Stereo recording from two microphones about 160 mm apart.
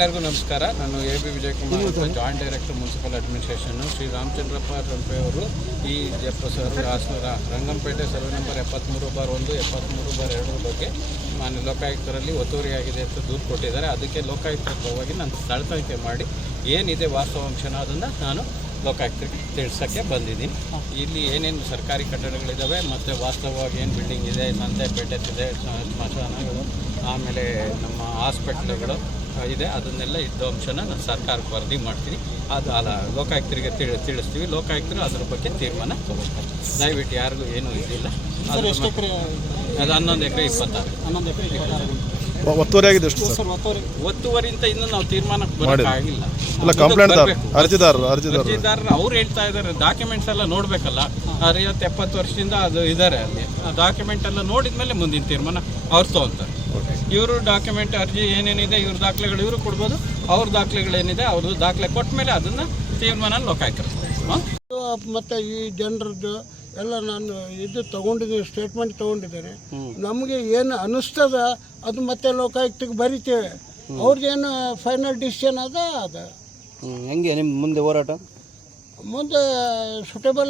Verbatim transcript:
ಎಲ್ಲರಿಗೂ ನಮಸ್ಕಾರ. ನಾನು ಎ ಬಿ ವಿಜಯ್ ಕುಮಾರ್ ಅಂತ, joint director municipal administration. Shri Ramachandrappa ರಂಪೆ ಅವರು ಈ ಎಪ್ಪ ಸರ್ ರಂಗಂಪೇಟೆ ಸರ್ವೆ ನಂಬರ್ ಎಪ್ಪತ್ತ್ಮೂರು ಬಾರ್ ಒಂದು ಎಪ್ಪತ್ತ್ಮೂರು ಬಾರ್ ಎರಡರ ಬಗ್ಗೆ ಮಾನ್ಯ ಲೋಕಾಯುಕ್ತರಲ್ಲಿ ಒತ್ತುವರಿಯಾಗಿದೆ ಅಂತ ದೂರು ಕೊಟ್ಟಿದ್ದಾರೆ. ಅದಕ್ಕೆ ಲೋಕಾಯುಕ್ತರ ಪರವಾಗಿ ನಾನು ಸ್ಥಳ ತನಿಖೆ ಮಾಡಿ ಏನಿದೆ ವಾಸ್ತವಾಂಶನ ಅದನ್ನು ನಾನು ಲೋಕಾಯುಕ್ತರಿಗೆ ತಿಳಿಸೋಕ್ಕೆ ಬಂದಿದ್ದೀನಿ. ಇಲ್ಲಿ ಏನೇನು ಸರ್ಕಾರಿ ಕಟ್ಟಡಗಳಿದ್ದಾವೆ ಮತ್ತು ವಾಸ್ತವವಾಗಿ ಏನು ಬಿಲ್ಡಿಂಗ್ ಇದೆ, ನಂದೆಪೇಟೆ ಇದೆ, ಸ್ಮಶಾನಗಳು, ಆಮೇಲೆ ನಮ್ಮ ಹಾಸ್ಪಿಟ್ಲ್ಗಳು ಇದೆ, ಅದನ್ನೆಲ್ಲ ಇದ್ದ ಅಂಶನ ನಾನು ಸರ್ಕಾರಕ್ಕೆ ವರದಿ ಮಾಡ್ತೀನಿ. ಅದು ಅಲ್ಲ ಲೋಕಾಯುಕ್ತರಿಗೆ ತಿಳಿ ತಿಳಿಸ್ತೀವಿ ಲೋಕಾಯುಕ್ತರು ಅದ್ರ ಬಗ್ಗೆ ತೀರ್ಮಾನ ತಗೊಳ್ತಾರೆ. ದಯವಿಟ್ಟು ಯಾರಿಗೂ ಏನೂ ಇದಿಲ್ಲ. ಅದು ಅದು ಹನ್ನೊಂದು ಎಕರೆ ಇಪ್ಪತ್ತಾರು ಹನ್ನೊಂದು ಎಕರೆ ಇಪ್ಪತ್ತಾರು ಒತ್ತುವರಿ ಆಗಿದೆ. ಒತ್ತುವರಿ ಅಂತ ಇನ್ನೂ ನಾವು ತೀರ್ಮಾನಕ್ಕೆ ಬರೋಕ್ಕಾಗಿಲ್ಲ. ಅರ್ಜಿದಾರರು ಅವ್ರು ಹೇಳ್ತಾ ಇದ್ದಾರೆ ಡಾಕ್ಯುಮೆಂಟ್ಸ್ ಎಲ್ಲ ನೋಡಬೇಕಲ್ಲ. ಐವತ್ತು ಎಪ್ಪತ್ತು ವರ್ಷದಿಂದ ಅದು ಇದ್ದಾರೆ ಅಲ್ಲಿ. ಆ ಡಾಕ್ಯುಮೆಂಟ್ ಎಲ್ಲ ನೋಡಿದ ಮೇಲೆ ಮುಂದಿನ ತೀರ್ಮಾನ ಅವ್ರು ತೊಗೊಳ್ತಾರೆ. ಇವರು ಡಾಕ್ಯುಮೆಂಟ್ ಅರ್ಜಿ ಏನೇನಿದೆ ಇವ್ರ ದಾಖಲೆಗಳು ಇವರು ಕೊಡ್ಬೋದು, ಅವ್ರ ದಾಖಲೆಗಳೇನಿದೆ ಅವ್ರದ್ದು ದಾಖಲೆ ಕೊಟ್ಟ ಮೇಲೆ ಅದನ್ನು ತೀರ್ಮಾನ ಲೋಕಾಯುಕ್ತರು. ಮತ್ತು ಈ ಜನರದ್ದು ಎಲ್ಲ ನಾನು ಇದು ತೊಗೊಂಡಿದ್ದೀನಿ, ಸ್ಟೇಟ್ಮೆಂಟ್ ತೊಗೊಂಡಿದ್ದೇನೆ. ನಮಗೆ ಏನು ಅನ್ನಿಸ್ತದ ಅದು ಮತ್ತೆ ಲೋಕಾಯುಕ್ತಕ್ಕೆ ಬರಿತೇವೆ. ಅವ್ರದ್ದೇನು ಫೈನಲ್ ಡಿಸಿಷನ್ ಅದ ಅದ ಹೆಂಗೆ ನಿಮ್ಮ ಮುಂದೆ ಹೋರಾಟ ಮುಂದೆ ಸೂಟೇಬಲ್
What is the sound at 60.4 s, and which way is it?
Speech, 5° left (ahead or behind).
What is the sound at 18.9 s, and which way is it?
Speech, 5° left (ahead or behind).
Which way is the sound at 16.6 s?
5° left (ahead or behind).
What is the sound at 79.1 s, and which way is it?
Speech, 40° left (ahead or behind).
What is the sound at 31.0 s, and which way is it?
Speech, 5° left (ahead or behind).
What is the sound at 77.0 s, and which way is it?
Speech, 50° right (ahead or behind).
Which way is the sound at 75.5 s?
40° left (ahead or behind).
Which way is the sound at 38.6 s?
40° left (ahead or behind).